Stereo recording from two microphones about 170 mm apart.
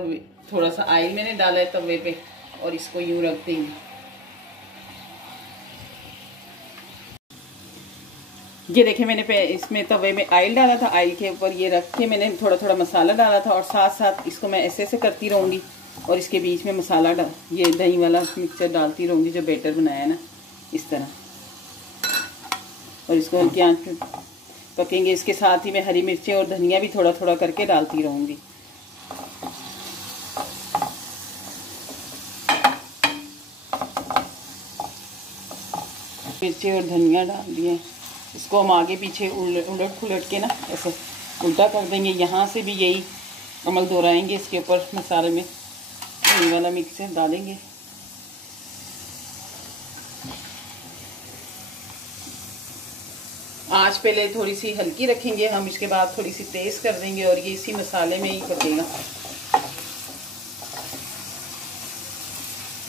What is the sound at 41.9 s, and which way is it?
Sizzle, 35° right (ahead or behind).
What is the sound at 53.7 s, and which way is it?
Sizzle, 30° right (ahead or behind).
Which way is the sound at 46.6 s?
50° right (ahead or behind).